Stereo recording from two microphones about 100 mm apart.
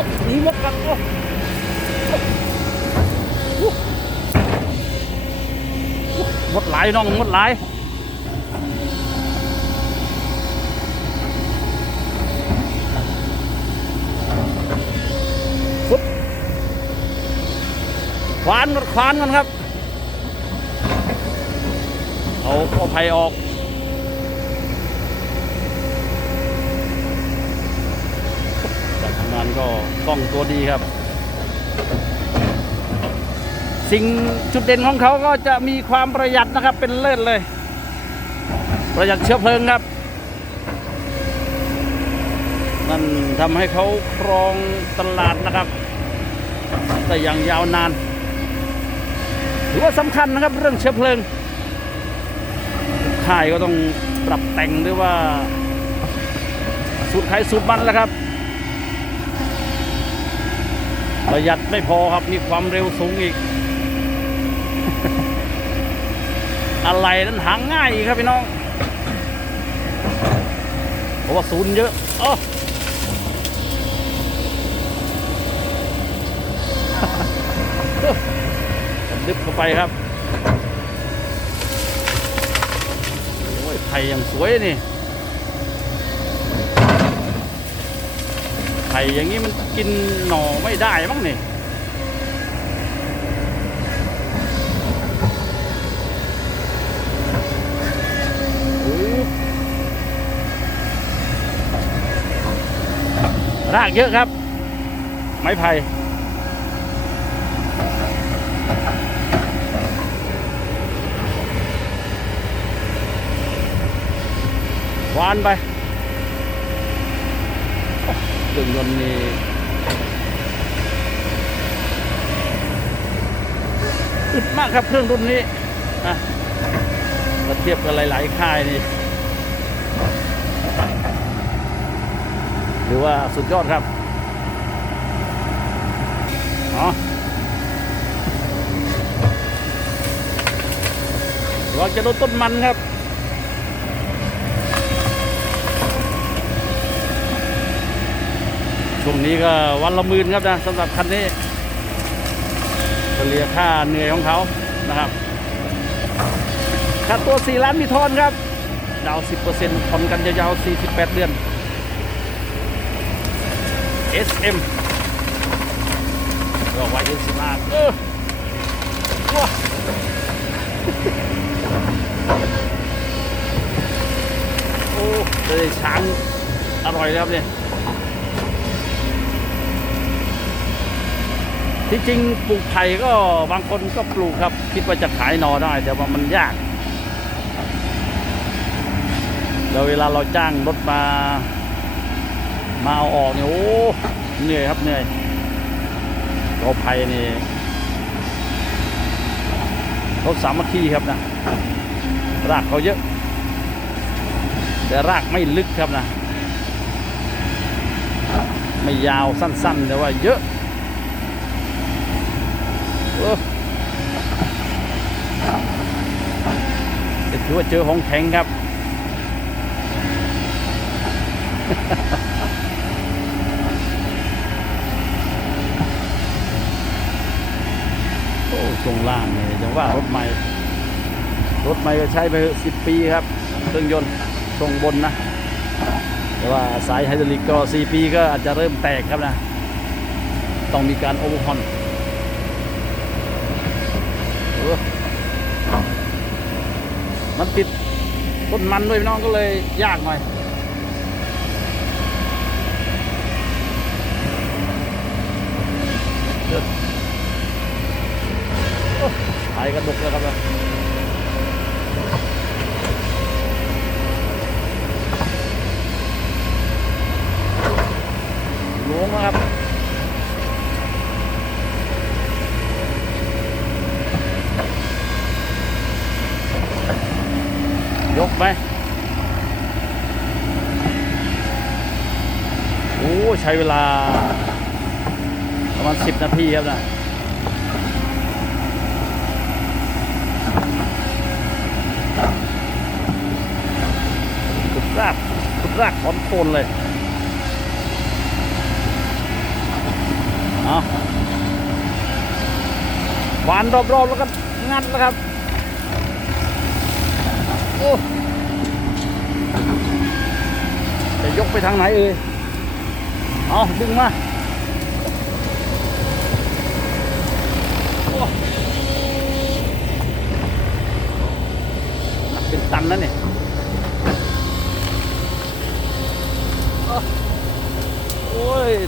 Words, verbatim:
Himok ako.หมดหลายน้องหมดหลายปุ๊บควานควานกันครับเอาเอาไผ่ออกการทำงานก็คล่องตัวดีครับสิ่งจุดเด่นของเขาก็จะมีความประหยัดนะครับเป็นเลิศเลยประหยัดเชื้อเพลิงครับนั่นทำให้เขาครองตลาดนะครับแต่อย่างยาวนานถือว่าสำคัญนะครับเรื่องเชื้อเพลิงค่ายก็ต้องปรับแต่งหรือว่าสูตรไขสูตรมันแล้วครับประหยัดไม่พอครับมีความเร็วสูงอีกอะไรนั้นหาง่ายครับพี่น้องเพราะว่าศูนย์เยอะอ๋อดึบเข้าไปครับโอ้ยไผ่อย่างสวยนี่ไผ่อย่างนี้มันกินหน่อไม่ได้มั้งนี่รากเยอะครับไม้ไผ่วานไปเครื่องยนต์นี่อึดมากครับเครื่องรุ่นนี้นะมาเทียบกับหลายๆค่ายนี่หรือว่าสุดยอดครับอ๋อระวังจะโดนต้นมันครับช่วงนี้ก็วันละหมื่นครับนะสำหรับคันนี้เฉลี่ยค่าเหนื่อยของเขานะครับค่าตัวสี่ล้านมีทอนครับดาว สิบเปอร์เซ็นต์ ผ่อนกันยาวๆสี่สิบแปดเดือน เอส เอ็ม ก็ วาย เอส อาร์ เออ 우와.โอ้เลยช้างอร่อยครับเนี่ยที่จริงปลูกไผ่ก็บางคนก็ปลูกครับคิดว่าจะขายหน่อได้แต่ว่ามันยากแล้วเวลาเราจ้างรถมามาเอาออกเนี่ยโอ้เหนื่อยครับเหนื่อยเราไผ่นี่เขาสามัคคีครับนะรากเขาเยอะแต่รากไม่ลึกครับนะไม่ยาวสั้นๆแต่ว่าเยอะถือว่าเจอของแข็งครับโอ้ตรงล่างเนี่ยจะว่ารถใหม่รถใหม่ก็ใช้ไปสิบปีครับเครื่องยนต์ตรงบนนะแต่ว่าสายไฮดรอลิกก็สี่ปีก็อาจจะเริ่มแตกครับนะต้องมีการโอเวอร์ฮอลมันติดต้นมันด้วยน้องก็เลยยากหน่อยไถกระดกแล้วครับล้วงนะครับยกไปโอ้ใช้เวลาประมาณสิบนาทีครับนะขุดรากขุดรากถอนโคนเลยเอาหวานรอบๆแล้วก็งัดนะครับโอ้จะยกไปทางไหนเอ่ยเอาดึงมาโอ้เป็นตันแล้วเนี่ยโอ้ย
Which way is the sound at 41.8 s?
20° left (ahead or behind).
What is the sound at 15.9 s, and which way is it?
Vehicle, 30° left (ahead or behind).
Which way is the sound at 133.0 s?
Centre (ahead or behind).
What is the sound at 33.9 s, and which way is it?
Speech, 15° right (ahead or behind).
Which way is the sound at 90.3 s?
Centre (ahead or behind).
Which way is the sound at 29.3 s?
30° left (ahead or behind).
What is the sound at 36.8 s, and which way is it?
Speech, 5° left (ahead or behind).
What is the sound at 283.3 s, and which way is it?
Speech, 10° left (ahead or behind).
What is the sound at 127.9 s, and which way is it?
Speech, 5° left (ahead or behind).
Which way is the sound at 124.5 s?
5° left (ahead or behind).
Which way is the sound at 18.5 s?
Centre (ahead or behind).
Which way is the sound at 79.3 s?
5° left (ahead or behind).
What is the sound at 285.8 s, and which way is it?
Speech, 15° left (ahead or behind).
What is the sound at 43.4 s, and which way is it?
Speech, 10° left (ahead or behind).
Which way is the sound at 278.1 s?
5° left (ahead or behind).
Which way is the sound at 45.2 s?
Centre (ahead or behind).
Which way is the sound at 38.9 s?
Centre (ahead or behind).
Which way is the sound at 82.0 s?
Centre (ahead or behind).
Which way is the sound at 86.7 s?
Centre (ahead or behind).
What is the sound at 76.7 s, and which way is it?
Vehicle, 45° left (ahead or behind).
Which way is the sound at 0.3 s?
25° right (ahead or behind).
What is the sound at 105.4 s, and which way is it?
Speech, 5° left (ahead or behind).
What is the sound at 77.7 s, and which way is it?
Vehicle, 25° left (ahead or behind).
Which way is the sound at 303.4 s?
10° left (ahead or behind).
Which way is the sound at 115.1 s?
Centre (ahead or behind).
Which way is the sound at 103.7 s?
5° right (ahead or behind).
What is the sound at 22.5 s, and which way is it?
Speech, 5° left (ahead or behind).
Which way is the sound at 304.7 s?
20° left (ahead or behind).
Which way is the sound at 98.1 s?
30° left (ahead or behind).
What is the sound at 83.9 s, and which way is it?
Speech, centre (ahead or behind).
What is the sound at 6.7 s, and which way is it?
Speech, centre (ahead or behind).